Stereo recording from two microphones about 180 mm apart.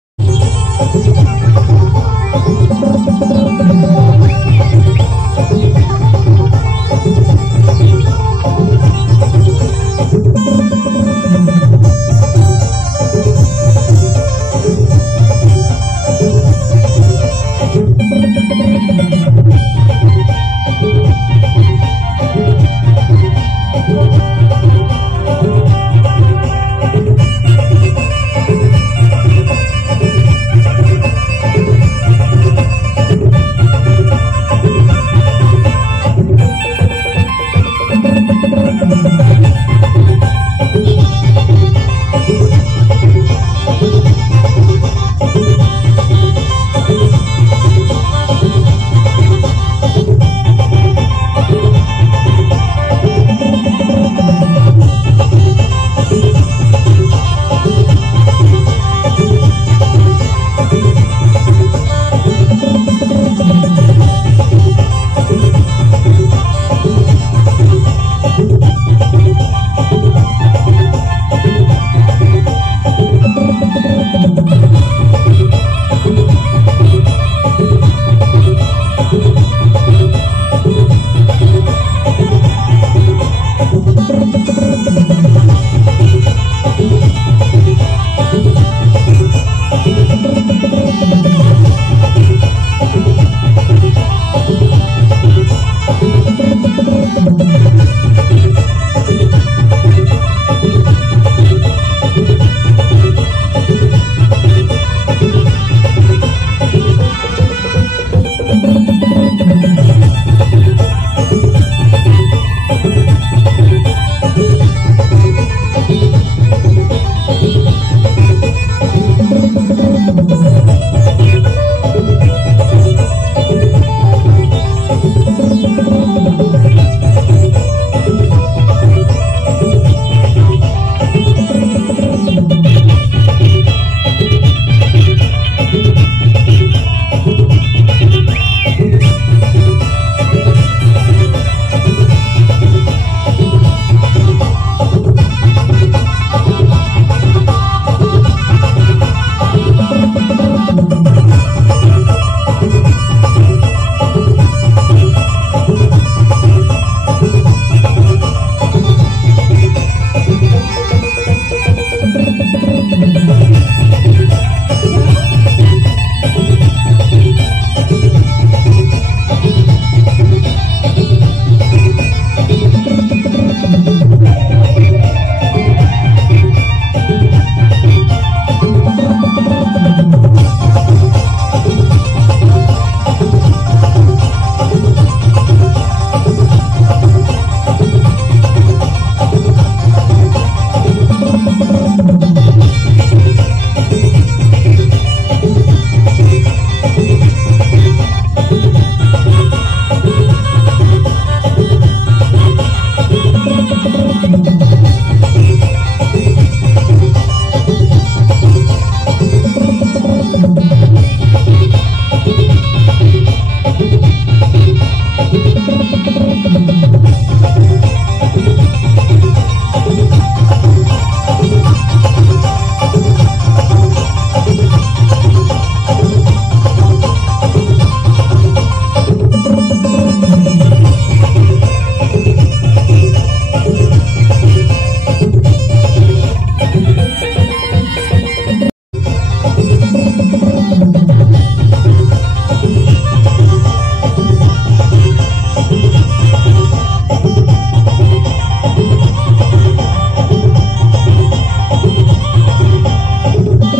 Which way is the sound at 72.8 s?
30° right (ahead or behind).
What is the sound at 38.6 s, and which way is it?
Music, 35° right (ahead or behind).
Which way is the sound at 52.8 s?
40° right (ahead or behind).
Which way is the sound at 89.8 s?
40° right (ahead or behind).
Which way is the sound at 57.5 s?
35° right (ahead or behind).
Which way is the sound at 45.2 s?
35° right (ahead or behind).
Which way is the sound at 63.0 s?
30° right (ahead or behind).